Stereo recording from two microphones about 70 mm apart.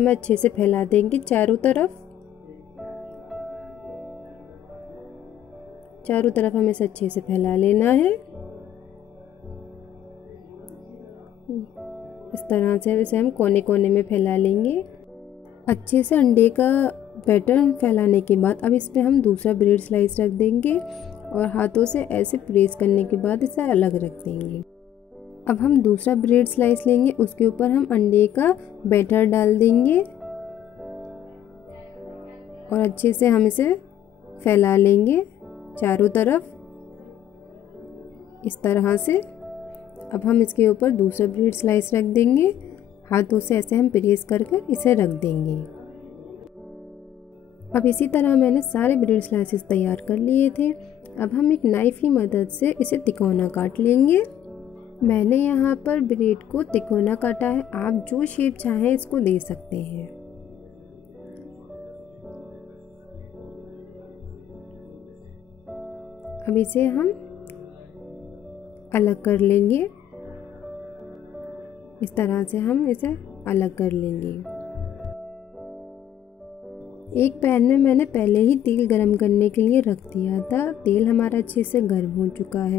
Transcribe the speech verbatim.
हम अच्छे से फैला देंगे चारों तरफ। चारों तरफ हमें इसे अच्छे से फैला लेना है। इस तरह से इसे हम कोने कोने में फैला लेंगे। अच्छे से अंडे का बैटर फैलाने के बाद अब इस पर हम दूसरा ब्रेड स्लाइस रख देंगे और हाथों से ऐसे प्रेस करने के बाद इसे अलग रख देंगे। अब हम दूसरा ब्रेड स्लाइस लेंगे, उसके ऊपर हम अंडे का बैटर डाल देंगे और अच्छे से हम इसे फैला लेंगे चारों तरफ इस तरह से। अब हम इसके ऊपर दूसरा ब्रेड स्लाइस रख देंगे, हाथों से ऐसे हम प्रेस कर कर इसे रख देंगे। अब इसी तरह मैंने सारे ब्रेड स्लाइसेस तैयार कर लिए थे। अब हम एक नाइफ़ की मदद से इसे तिकोना काट लेंगे। मैंने यहाँ पर ब्रेड को तिकोना काटा है, आप जो शेप चाहें इसको दे सकते हैं। अब इसे हम अलग कर लेंगे। इस तरह से हम इसे अलग कर लेंगे। एक पैन में मैंने पहले ही तेल गरम करने के लिए रख दिया था। तेल हमारा अच्छे से गर्म हो चुका है।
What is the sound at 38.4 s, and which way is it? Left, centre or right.
Speech, left.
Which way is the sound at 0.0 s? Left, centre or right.
Centre.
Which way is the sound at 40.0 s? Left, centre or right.
Left.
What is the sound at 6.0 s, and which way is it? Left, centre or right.
A woman's voice, centre.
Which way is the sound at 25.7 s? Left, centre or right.
Centre.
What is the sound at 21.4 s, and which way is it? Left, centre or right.
A woman's voice, left.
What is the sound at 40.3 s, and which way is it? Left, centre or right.
Speech, left.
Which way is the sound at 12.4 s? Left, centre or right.
Left.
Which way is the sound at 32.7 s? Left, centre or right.
Left.